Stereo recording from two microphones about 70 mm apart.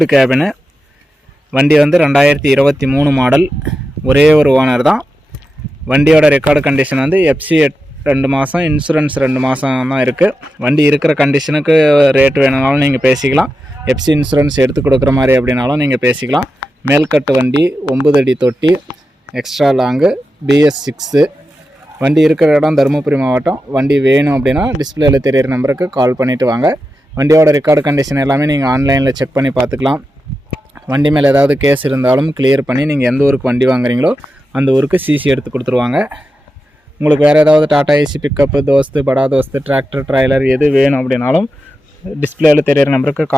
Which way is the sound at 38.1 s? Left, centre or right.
Right.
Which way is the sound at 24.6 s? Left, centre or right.
Right.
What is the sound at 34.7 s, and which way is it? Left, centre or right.
Speech, right.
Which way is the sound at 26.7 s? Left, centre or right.
Right.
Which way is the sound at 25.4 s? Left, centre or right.
Right.